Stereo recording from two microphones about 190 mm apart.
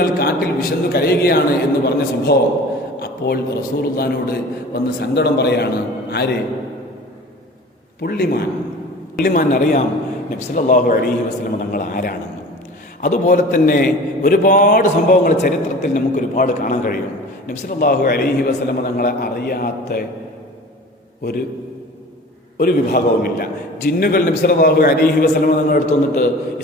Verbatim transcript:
കാട്ടിൽ വിശന്നു കരയുകയാണ് എന്ന് പറഞ്ഞ സംഭവം. അപ്പോൾ റസൂലുള്ളാഹിനോട് വന്ന് സങ്കടം പറയാണ്. ആര്? പുള്ളിമാൻ. പുള്ളിമാൻ അറിയാം നബി സല്ലല്ലാഹു അലൈഹി വസല്ലം തങ്ങൾ ആരാണെന്ന്. അതുപോലെ തന്നെ ഒരുപാട് സംഭവങ്ങൾ ചരിത്രത്തിൽ നമുക്ക് ഒരുപാട് കാണാൻ കഴിയും. നബി സല്ലല്ലാഹു അലൈഹി വസല്ലം തങ്ങളെ അറിയാത്ത ഒരു ഒരു വിഭാഗവുമില്ല. ജിന്നുകൾ നബി സല്ലല്ലാഹു അലൈഹി വസല്ലം തങ്ങൾ എടുത്തു വന്നിട്ട്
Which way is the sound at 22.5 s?
50° left (ahead or behind).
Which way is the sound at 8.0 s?
55° left (ahead or behind).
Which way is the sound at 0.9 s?
55° left (ahead or behind).